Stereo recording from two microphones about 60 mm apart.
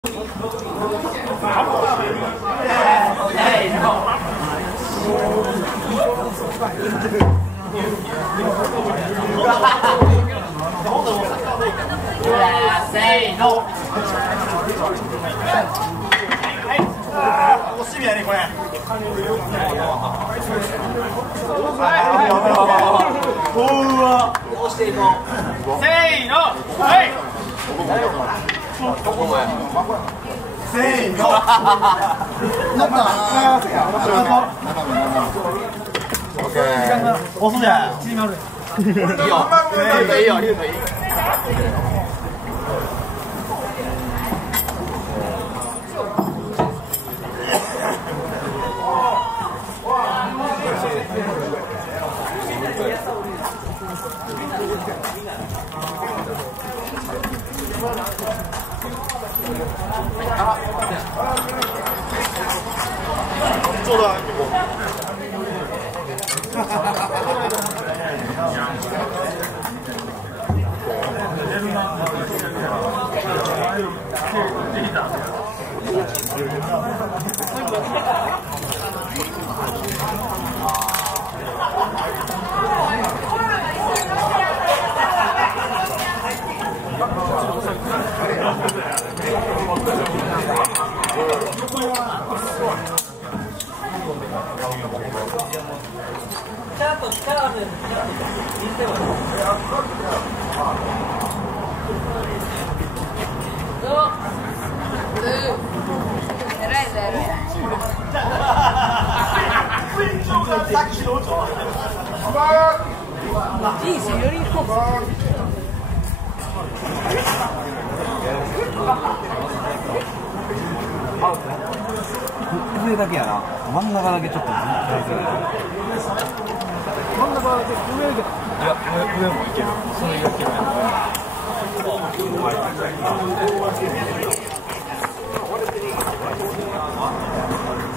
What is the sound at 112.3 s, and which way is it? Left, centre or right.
Speech, right.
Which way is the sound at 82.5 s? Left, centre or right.
Left.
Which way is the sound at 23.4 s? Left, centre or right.
Centre.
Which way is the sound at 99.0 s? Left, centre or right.
Left.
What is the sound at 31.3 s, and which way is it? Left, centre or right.
A man's voice, centre.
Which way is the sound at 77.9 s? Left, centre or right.
Left.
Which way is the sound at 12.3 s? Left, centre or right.
Centre.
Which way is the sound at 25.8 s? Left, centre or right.
Centre.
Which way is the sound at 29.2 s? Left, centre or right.
Centre.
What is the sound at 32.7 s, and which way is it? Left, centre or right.
Speech, centre.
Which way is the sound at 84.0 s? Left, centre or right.
Left.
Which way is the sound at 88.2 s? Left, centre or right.
Left.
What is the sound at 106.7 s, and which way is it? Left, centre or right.
Speech, left.